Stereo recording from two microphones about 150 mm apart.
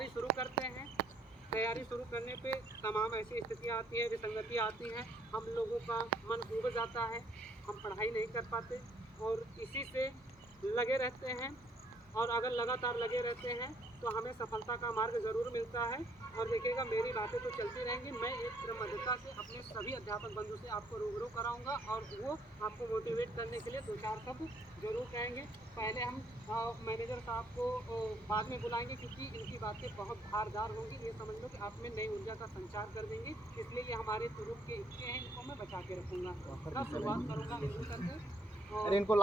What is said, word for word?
शुरू करते हैं। तैयारी शुरू करने पे तमाम ऐसी स्थितियाँ आती हैं, विसंगतियाँ आती हैं, हम लोगों का मन उब जाता है, हम पढ़ाई नहीं कर पाते और इसी से लगे रहते हैं। और अगर लगातार लगे रहते हैं तो हमें सफलता का मार्ग ज़रूर मिलता है। और देखिएगा मेरी बातें तो चलती रहेंगी, मैं एक क्रमबद्धता से अपने सभी अध्यापक बंधु से आपको रूबरू कराऊंगा और वो आपको मोटिवेट करने के लिए दो चार शब्द जरूर कहेंगे। पहले हम मैनेजर साहब को बाद में बुलाएंगे क्योंकि इनकी बातें बहुत धारदार होंगी। ये समझ लो कि आप में नई ऊर्जा का संचार कर देंगे, इसलिए ये हमारे तुरुप के हिस्से हैं, इनको मैं बचा के रखूँगा। शुरुआत करूँगा इनको करके और इनको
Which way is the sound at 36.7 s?
20° left (ahead or behind).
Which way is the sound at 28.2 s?
20° left (ahead or behind).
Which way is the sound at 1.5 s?
15° left (ahead or behind).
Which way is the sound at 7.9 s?
15° left (ahead or behind).